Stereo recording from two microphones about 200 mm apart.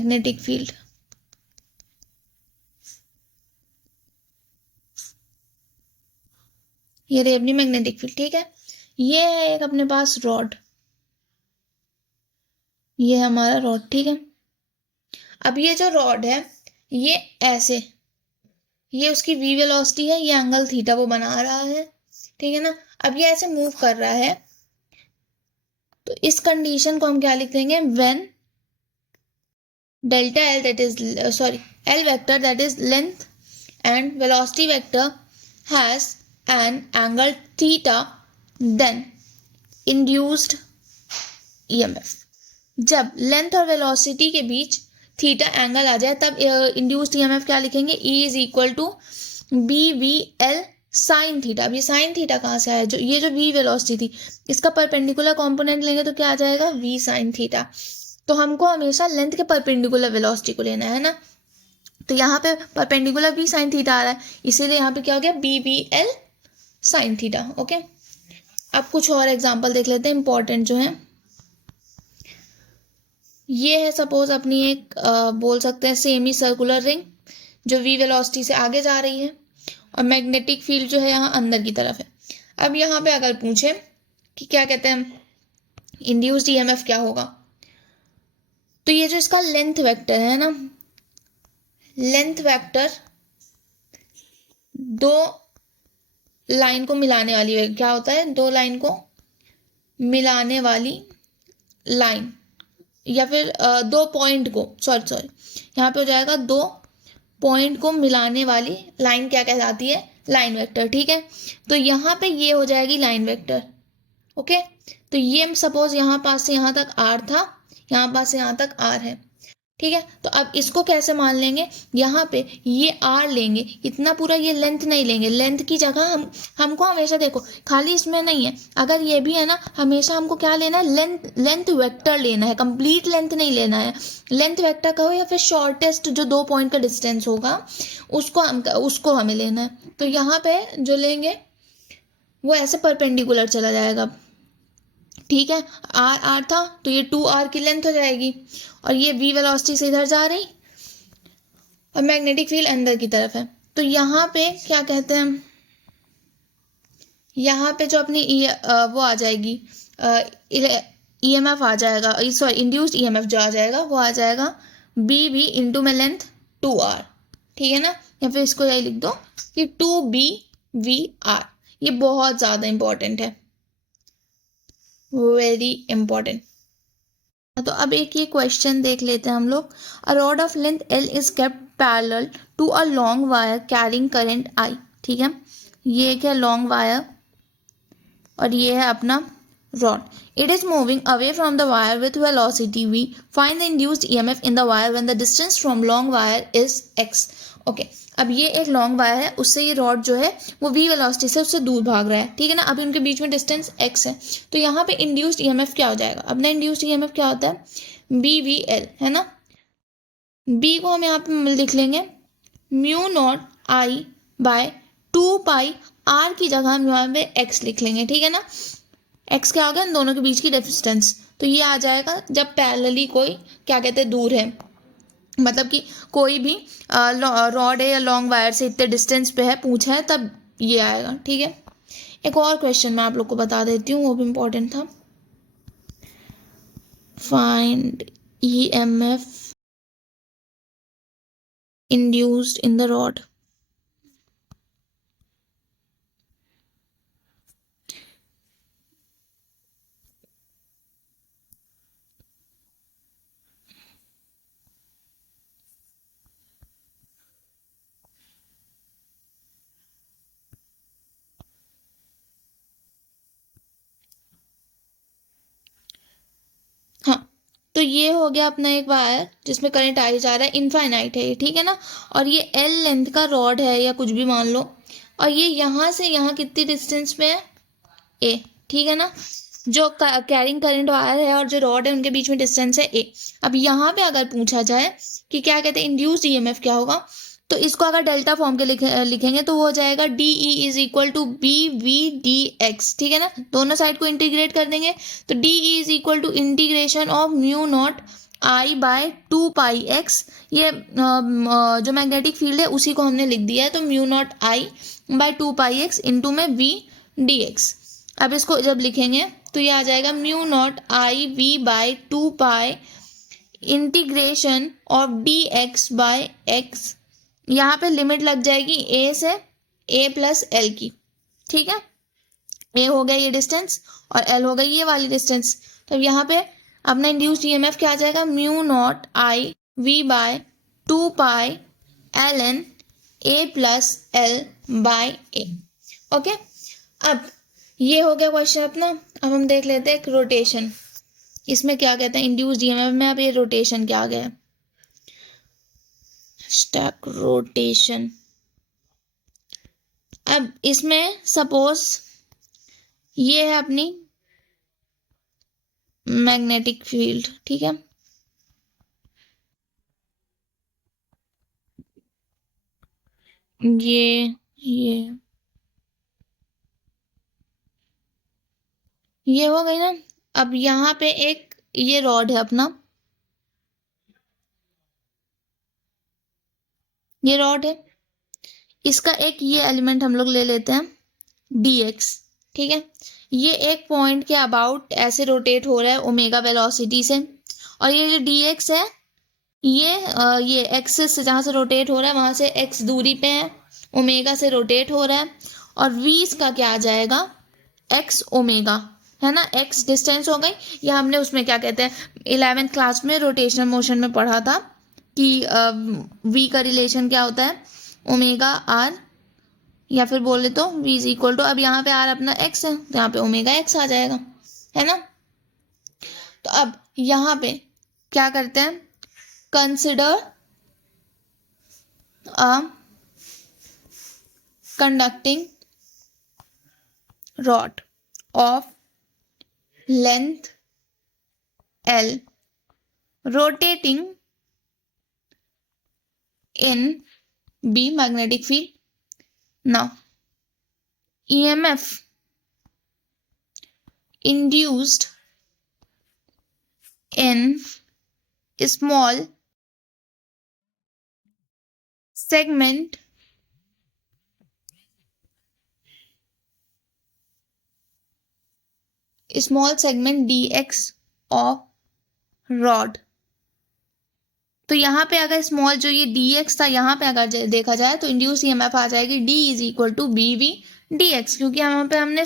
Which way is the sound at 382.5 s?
35° right (ahead or behind).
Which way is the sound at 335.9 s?
35° right (ahead or behind).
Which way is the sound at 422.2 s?
20° right (ahead or behind).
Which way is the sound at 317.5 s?
10° right (ahead or behind).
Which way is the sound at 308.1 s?
15° right (ahead or behind).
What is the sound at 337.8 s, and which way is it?
A woman's voice, 25° right (ahead or behind).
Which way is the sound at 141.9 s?
35° right (ahead or behind).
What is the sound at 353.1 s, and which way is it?
A woman's voice, 25° right (ahead or behind).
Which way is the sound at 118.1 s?
35° right (ahead or behind).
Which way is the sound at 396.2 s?
30° right (ahead or behind).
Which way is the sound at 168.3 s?
15° right (ahead or behind).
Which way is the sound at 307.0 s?
25° right (ahead or behind).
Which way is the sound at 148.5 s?
20° right (ahead or behind).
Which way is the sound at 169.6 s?
30° right (ahead or behind).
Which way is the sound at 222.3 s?
30° right (ahead or behind).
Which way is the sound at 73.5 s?
30° right (ahead or behind).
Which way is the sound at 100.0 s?
35° right (ahead or behind).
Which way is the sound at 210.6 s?
30° right (ahead or behind).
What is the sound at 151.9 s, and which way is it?
A woman's voice, 30° right (ahead or behind).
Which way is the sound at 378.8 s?
15° right (ahead or behind).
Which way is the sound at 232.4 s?
25° right (ahead or behind).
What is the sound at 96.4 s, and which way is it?
A woman's voice, 30° right (ahead or behind).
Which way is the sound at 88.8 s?
30° right (ahead or behind).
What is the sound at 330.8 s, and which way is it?
A woman's voice, 15° right (ahead or behind).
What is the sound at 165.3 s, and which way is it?
A woman's voice, 15° right (ahead or behind).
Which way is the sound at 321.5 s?
15° right (ahead or behind).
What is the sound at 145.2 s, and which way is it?
A woman's voice, 25° right (ahead or behind).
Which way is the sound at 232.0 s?
30° right (ahead or behind).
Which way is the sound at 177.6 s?
20° right (ahead or behind).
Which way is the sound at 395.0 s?
25° right (ahead or behind).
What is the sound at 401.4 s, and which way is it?
A woman's voice, 5° right (ahead or behind).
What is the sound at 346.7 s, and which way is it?
A woman's voice, 25° right (ahead or behind).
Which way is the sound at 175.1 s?
30° right (ahead or behind).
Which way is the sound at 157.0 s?
35° right (ahead or behind).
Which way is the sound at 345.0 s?
30° right (ahead or behind).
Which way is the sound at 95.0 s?
40° right (ahead or behind).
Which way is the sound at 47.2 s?
15° right (ahead or behind).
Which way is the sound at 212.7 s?
25° right (ahead or behind).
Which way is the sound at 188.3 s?
10° right (ahead or behind).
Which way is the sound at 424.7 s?
20° right (ahead or behind).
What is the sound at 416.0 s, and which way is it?
A woman's voice, 20° right (ahead or behind).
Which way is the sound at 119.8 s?
35° right (ahead or behind).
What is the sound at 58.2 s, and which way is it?
A child's voice, 20° right (ahead or behind).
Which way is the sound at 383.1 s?
20° right (ahead or behind).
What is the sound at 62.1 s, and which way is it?
A woman's voice, 10° right (ahead or behind).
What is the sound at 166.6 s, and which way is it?
A woman's voice, 30° right (ahead or behind).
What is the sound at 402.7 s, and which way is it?
A woman's voice, 15° right (ahead or behind).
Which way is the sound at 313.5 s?
15° right (ahead or behind).